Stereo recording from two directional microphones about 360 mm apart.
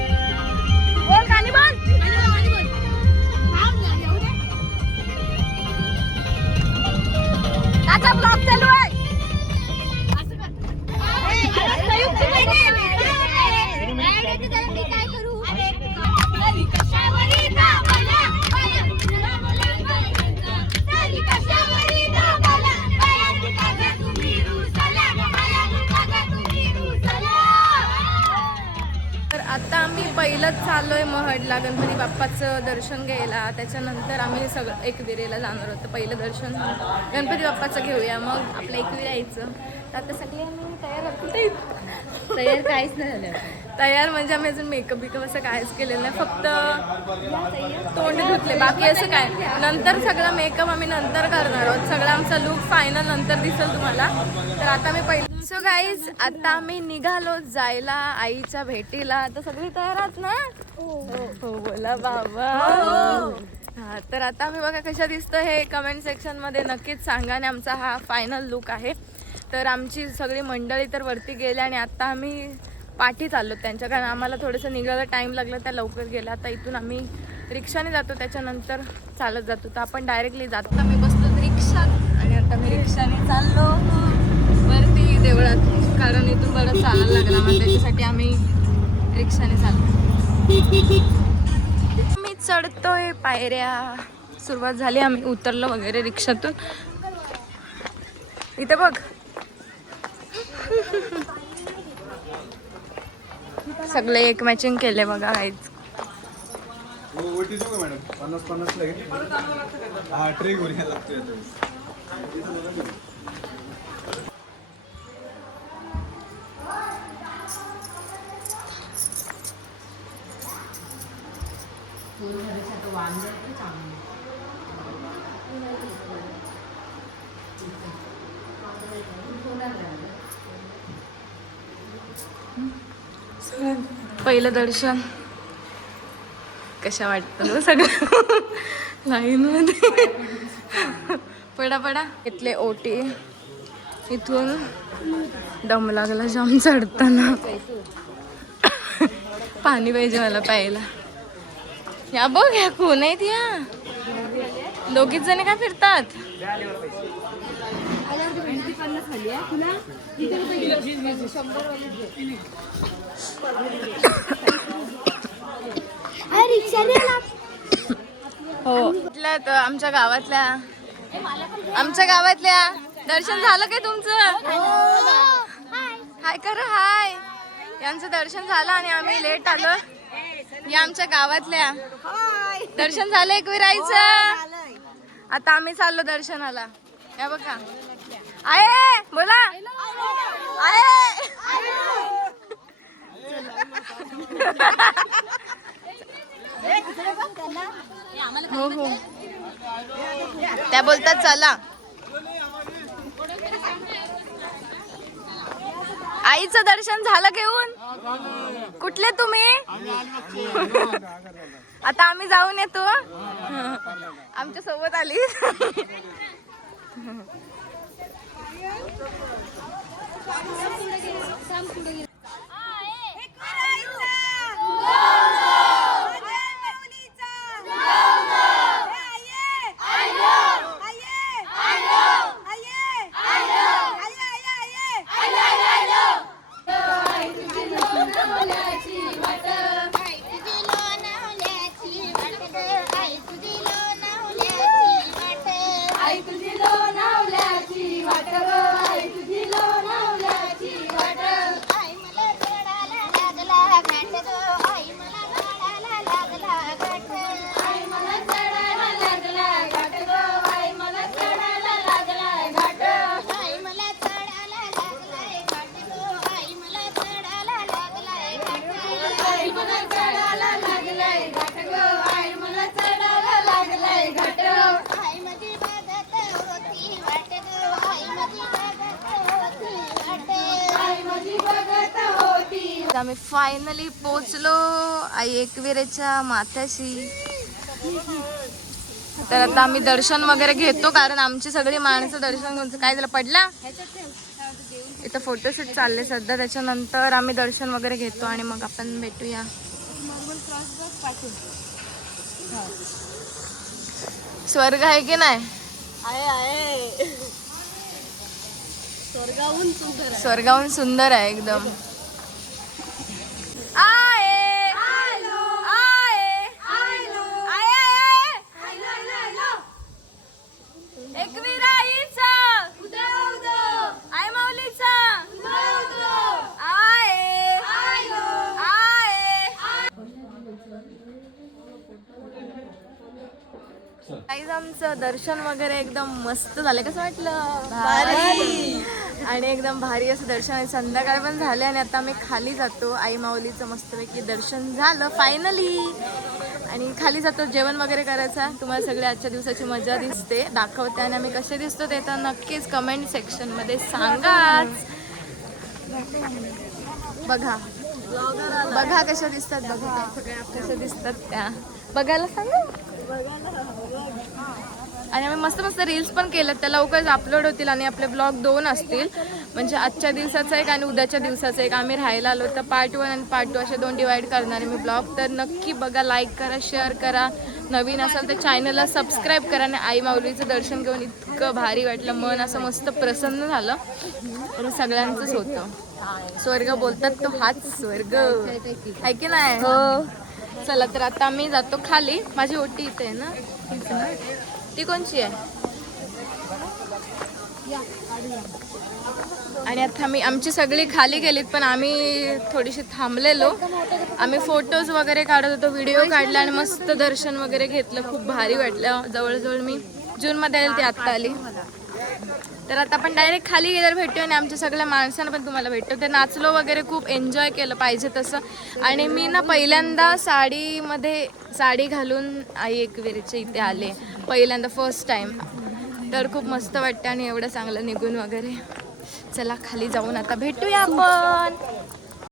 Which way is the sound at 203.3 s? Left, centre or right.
Centre.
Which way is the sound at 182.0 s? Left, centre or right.
Centre.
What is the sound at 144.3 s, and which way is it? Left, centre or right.
A woman's voice, centre.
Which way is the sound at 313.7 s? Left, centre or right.
Centre.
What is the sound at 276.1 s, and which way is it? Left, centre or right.
Children playing, centre.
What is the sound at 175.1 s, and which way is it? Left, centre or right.
A child's voice, centre.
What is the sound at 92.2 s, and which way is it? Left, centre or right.
Speech, centre.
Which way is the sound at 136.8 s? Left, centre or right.
Centre.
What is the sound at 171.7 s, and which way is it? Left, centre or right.
A woman's voice, centre.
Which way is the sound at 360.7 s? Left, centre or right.
Centre.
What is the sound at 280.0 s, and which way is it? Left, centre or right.
Child singing, centre.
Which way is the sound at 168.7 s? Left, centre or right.
Centre.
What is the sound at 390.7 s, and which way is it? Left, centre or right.
Speech, centre.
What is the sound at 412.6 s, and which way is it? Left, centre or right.
Speech, centre.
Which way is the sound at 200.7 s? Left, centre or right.
Centre.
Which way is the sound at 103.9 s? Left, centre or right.
Centre.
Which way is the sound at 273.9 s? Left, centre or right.
Centre.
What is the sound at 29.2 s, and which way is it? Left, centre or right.
A woman's voice, centre.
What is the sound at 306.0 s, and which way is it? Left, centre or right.
Speech, centre.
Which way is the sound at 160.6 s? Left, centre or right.
Left.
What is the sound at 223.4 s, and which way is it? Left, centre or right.
Run, centre.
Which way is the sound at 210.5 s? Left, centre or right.
Centre.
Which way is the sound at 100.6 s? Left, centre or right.
Centre.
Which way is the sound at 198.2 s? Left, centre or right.
Centre.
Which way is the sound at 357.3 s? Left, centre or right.
Centre.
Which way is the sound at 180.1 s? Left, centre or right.
Left.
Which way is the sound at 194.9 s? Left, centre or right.
Left.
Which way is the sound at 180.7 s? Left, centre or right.
Centre.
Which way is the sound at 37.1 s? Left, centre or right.
Centre.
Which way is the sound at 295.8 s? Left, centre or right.
Centre.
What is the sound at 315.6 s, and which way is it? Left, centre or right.
Baby cry, centre.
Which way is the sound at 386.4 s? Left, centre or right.
Centre.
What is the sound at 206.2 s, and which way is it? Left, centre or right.
A woman's voice, centre.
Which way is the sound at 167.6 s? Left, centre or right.
Centre.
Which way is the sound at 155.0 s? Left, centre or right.
Centre.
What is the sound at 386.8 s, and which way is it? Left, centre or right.
Speech, centre.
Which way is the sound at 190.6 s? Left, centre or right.
Centre.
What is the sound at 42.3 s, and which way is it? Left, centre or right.
A woman's voice, centre.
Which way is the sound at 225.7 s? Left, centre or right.
Centre.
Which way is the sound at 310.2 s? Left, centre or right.
Centre.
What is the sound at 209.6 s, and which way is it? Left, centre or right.
Speech, centre.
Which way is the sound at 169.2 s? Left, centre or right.
Centre.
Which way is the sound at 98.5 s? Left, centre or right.
Centre.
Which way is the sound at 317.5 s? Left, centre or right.
Centre.